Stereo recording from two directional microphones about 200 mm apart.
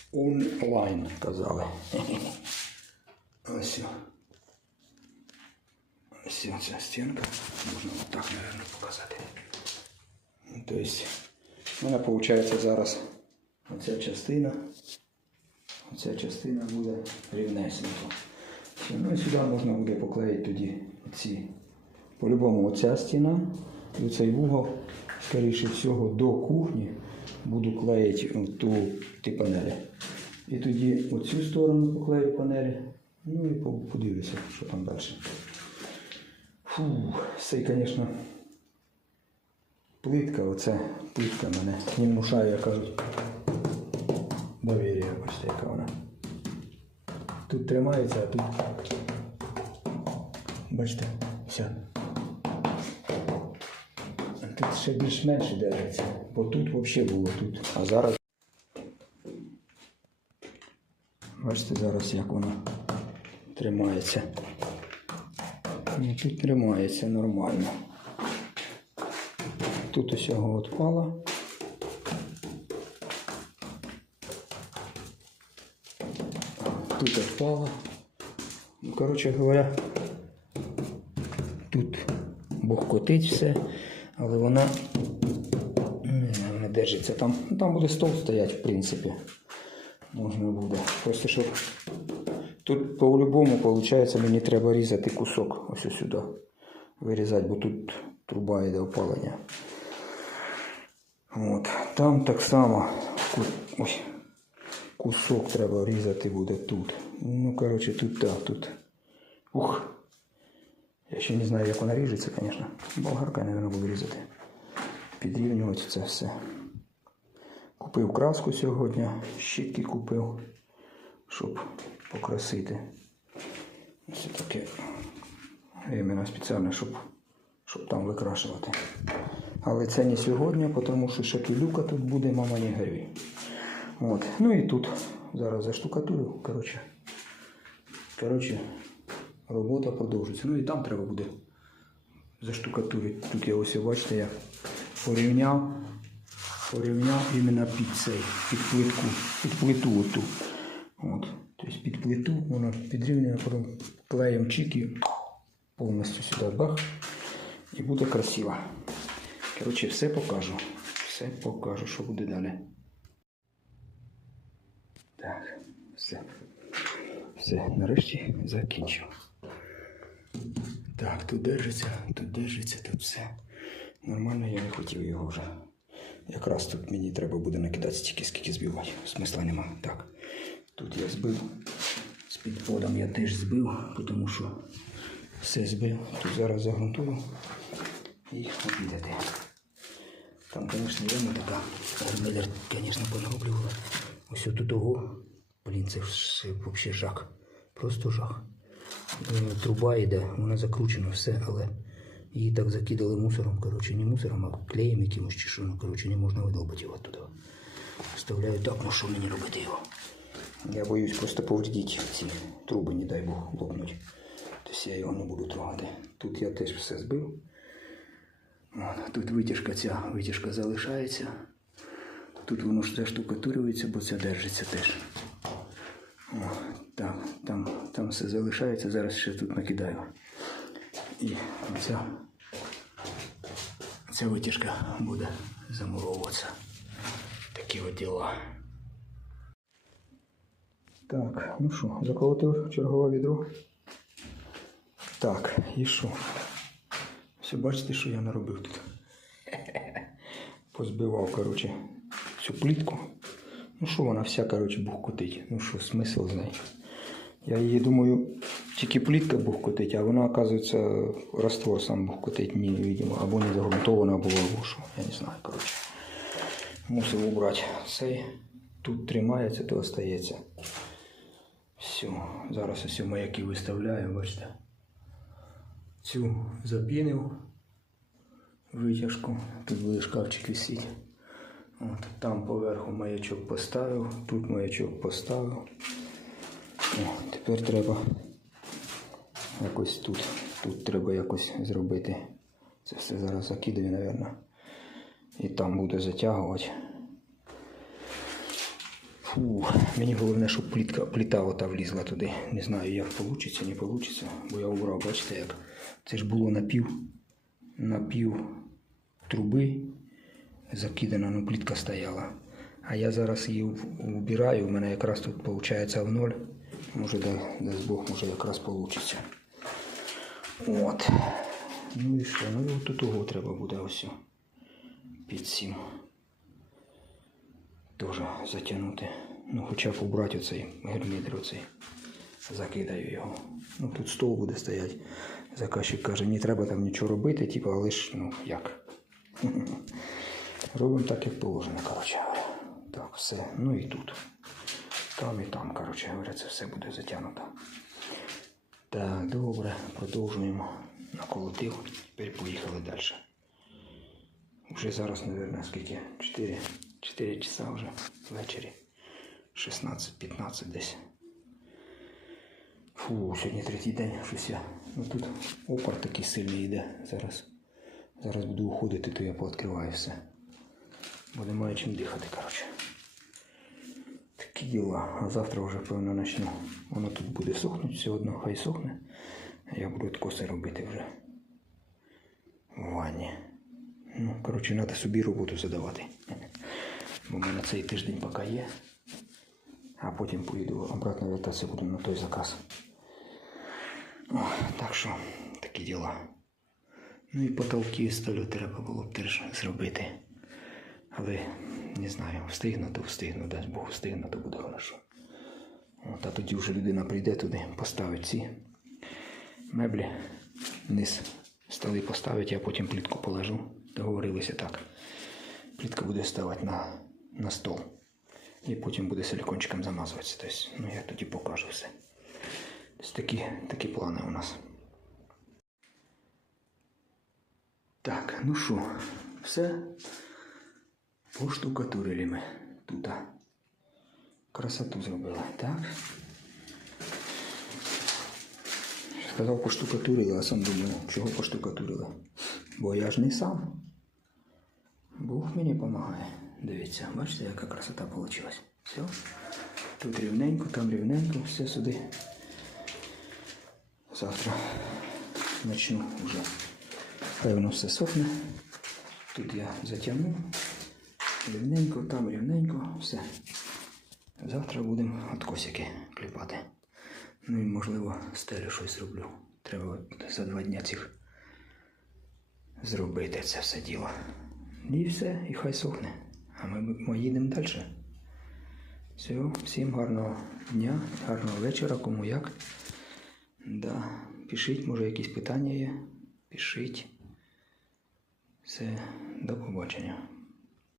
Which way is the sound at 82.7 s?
40° left (ahead or behind).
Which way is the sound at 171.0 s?
45° left (ahead or behind).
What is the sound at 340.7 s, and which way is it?
Speech, 25° left (ahead or behind).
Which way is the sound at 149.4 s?
15° left (ahead or behind).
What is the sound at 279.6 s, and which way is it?
Speech, 25° left (ahead or behind).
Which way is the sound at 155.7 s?
20° left (ahead or behind).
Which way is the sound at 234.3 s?
20° left (ahead or behind).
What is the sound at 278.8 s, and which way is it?
Speech, 10° left (ahead or behind).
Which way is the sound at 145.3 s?
5° left (ahead or behind).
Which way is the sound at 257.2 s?
10° left (ahead or behind).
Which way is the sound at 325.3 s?
Centre (ahead or behind).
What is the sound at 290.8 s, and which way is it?
Speech, 10° left (ahead or behind).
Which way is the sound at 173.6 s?
50° left (ahead or behind).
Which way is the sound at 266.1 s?
10° left (ahead or behind).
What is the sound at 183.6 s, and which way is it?
Speech, 30° right (ahead or behind).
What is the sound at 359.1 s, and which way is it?
Speech, centre (ahead or behind).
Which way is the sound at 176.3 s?
35° left (ahead or behind).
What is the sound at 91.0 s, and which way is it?
Speech, 35° left (ahead or behind).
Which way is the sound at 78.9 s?
40° left (ahead or behind).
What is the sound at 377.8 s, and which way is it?
Speech, 5° right (ahead or behind).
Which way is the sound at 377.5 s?
5° left (ahead or behind).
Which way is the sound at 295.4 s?
Centre (ahead or behind).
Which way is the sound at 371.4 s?
10° left (ahead or behind).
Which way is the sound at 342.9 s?
20° left (ahead or behind).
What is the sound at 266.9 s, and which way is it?
Speech, 5° left (ahead or behind).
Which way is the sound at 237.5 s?
Centre (ahead or behind).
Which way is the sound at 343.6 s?
5° left (ahead or behind).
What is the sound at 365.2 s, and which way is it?
Speech, 25° left (ahead or behind).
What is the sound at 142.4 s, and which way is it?
Speech, 5° left (ahead or behind).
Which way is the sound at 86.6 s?
35° left (ahead or behind).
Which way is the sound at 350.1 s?
15° right (ahead or behind).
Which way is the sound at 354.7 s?
Centre (ahead or behind).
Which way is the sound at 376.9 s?
5° right (ahead or behind).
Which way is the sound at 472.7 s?
10° left (ahead or behind).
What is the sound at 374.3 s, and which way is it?
Speech, 10° left (ahead or behind).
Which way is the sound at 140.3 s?
5° left (ahead or behind).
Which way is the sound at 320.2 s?
5° left (ahead or behind).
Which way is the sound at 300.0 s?
Centre (ahead or behind).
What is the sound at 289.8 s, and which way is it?
Speech, 20° left (ahead or behind).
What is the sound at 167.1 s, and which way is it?
Speech, 35° left (ahead or behind).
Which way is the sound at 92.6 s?
35° left (ahead or behind).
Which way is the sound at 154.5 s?
35° left (ahead or behind).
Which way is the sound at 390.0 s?
10° left (ahead or behind).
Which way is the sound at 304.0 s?
10° left (ahead or behind).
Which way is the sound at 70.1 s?
25° left (ahead or behind).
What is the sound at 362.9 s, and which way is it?
Speech, 10° left (ahead or behind).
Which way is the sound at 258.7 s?
Centre (ahead or behind).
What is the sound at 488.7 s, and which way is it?
Speech, 5° right (ahead or behind).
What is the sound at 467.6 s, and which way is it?
Speech, 5° right (ahead or behind).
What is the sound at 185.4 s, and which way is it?
Speech, 35° left (ahead or behind).